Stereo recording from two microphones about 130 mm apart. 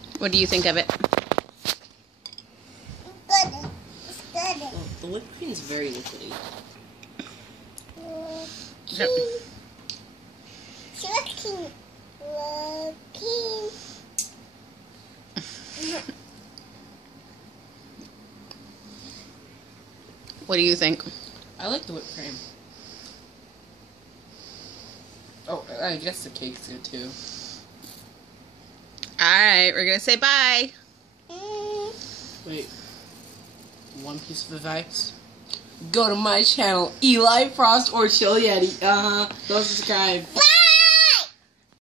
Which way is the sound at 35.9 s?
5° left (ahead or behind).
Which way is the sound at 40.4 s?
40° left (ahead or behind).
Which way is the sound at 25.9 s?
35° left (ahead or behind).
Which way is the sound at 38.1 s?
50° right (ahead or behind).